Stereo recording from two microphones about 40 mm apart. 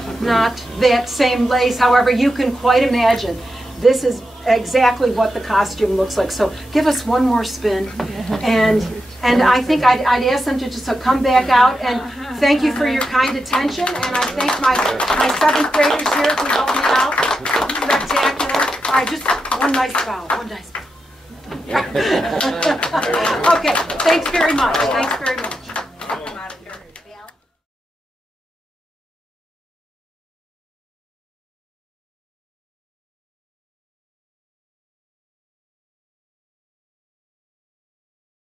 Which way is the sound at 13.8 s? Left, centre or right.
Left.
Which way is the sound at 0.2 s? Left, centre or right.
Centre.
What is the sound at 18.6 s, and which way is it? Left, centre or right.
Clapping, centre.